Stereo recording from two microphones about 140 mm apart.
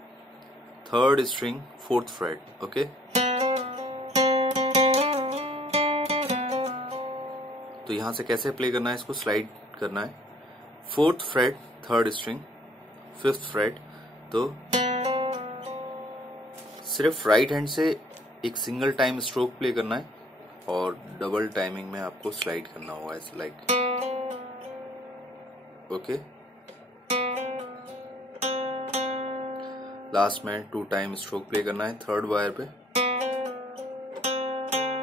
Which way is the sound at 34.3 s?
50° right (ahead or behind).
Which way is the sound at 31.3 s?
5° left (ahead or behind).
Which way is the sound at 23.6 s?
45° right (ahead or behind).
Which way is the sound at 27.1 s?
55° right (ahead or behind).